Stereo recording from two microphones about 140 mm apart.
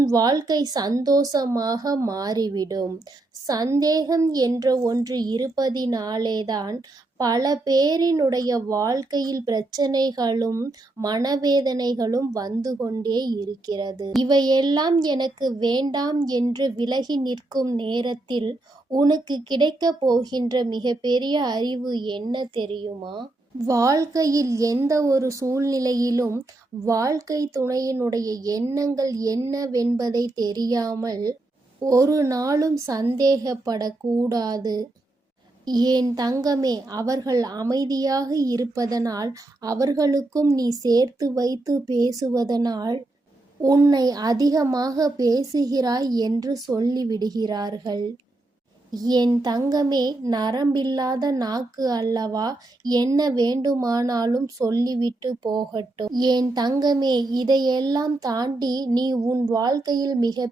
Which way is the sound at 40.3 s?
25° right (ahead or behind).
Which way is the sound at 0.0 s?
25° right (ahead or behind).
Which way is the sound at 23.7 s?
25° right (ahead or behind).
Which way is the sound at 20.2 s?
30° right (ahead or behind).